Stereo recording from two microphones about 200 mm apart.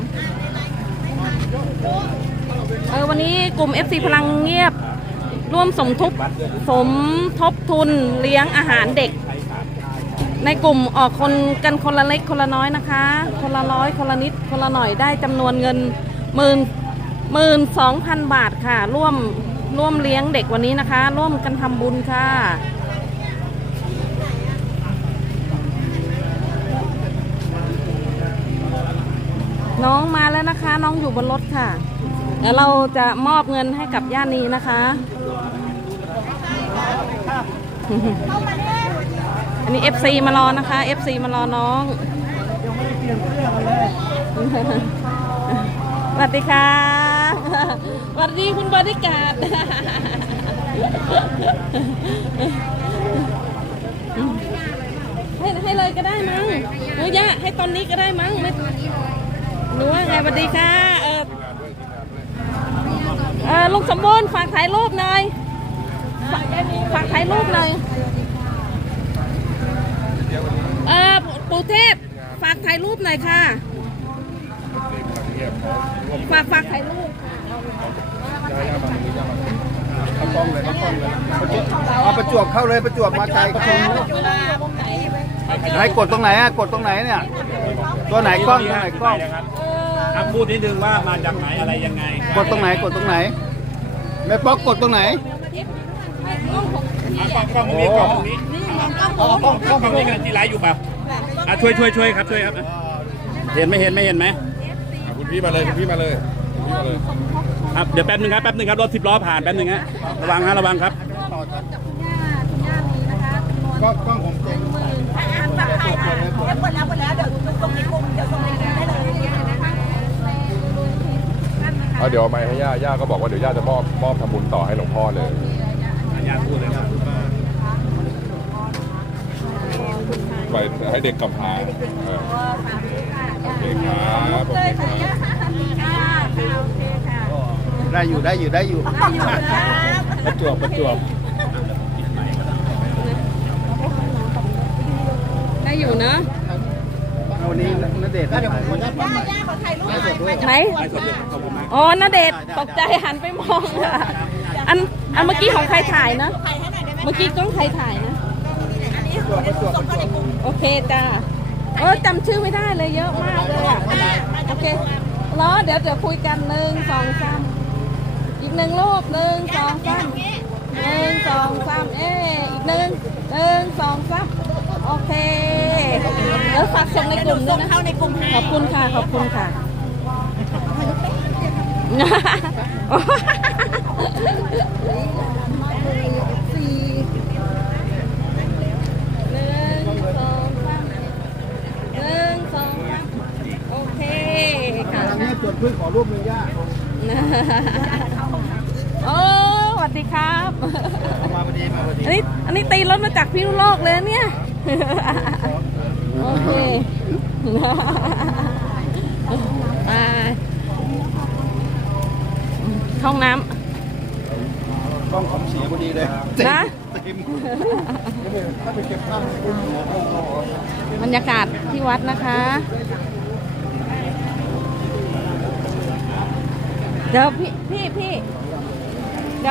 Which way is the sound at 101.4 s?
60° right (ahead or behind).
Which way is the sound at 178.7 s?
25° left (ahead or behind).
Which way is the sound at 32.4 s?
20° left (ahead or behind).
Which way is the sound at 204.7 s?
10° left (ahead or behind).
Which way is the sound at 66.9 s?
5° left (ahead or behind).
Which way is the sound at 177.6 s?
40° left (ahead or behind).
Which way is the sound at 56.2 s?
45° left (ahead or behind).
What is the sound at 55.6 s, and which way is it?
Speech, 25° left (ahead or behind).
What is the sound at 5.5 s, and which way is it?
Speech, 5° left (ahead or behind).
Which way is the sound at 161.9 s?
15° left (ahead or behind).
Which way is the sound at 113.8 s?
55° left (ahead or behind).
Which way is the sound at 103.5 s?
20° right (ahead or behind).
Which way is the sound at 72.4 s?
50° left (ahead or behind).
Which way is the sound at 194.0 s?
40° left (ahead or behind).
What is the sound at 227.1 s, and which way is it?
Speech, 15° right (ahead or behind).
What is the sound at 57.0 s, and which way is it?
Speech, 30° left (ahead or behind).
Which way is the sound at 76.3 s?
45° left (ahead or behind).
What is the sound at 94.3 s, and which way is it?
Speech, 30° right (ahead or behind).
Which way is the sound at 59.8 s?
40° left (ahead or behind).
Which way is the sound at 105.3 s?
35° left (ahead or behind).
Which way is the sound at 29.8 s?
15° left (ahead or behind).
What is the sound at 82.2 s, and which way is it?
Speech, 10° right (ahead or behind).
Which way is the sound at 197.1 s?
45° left (ahead or behind).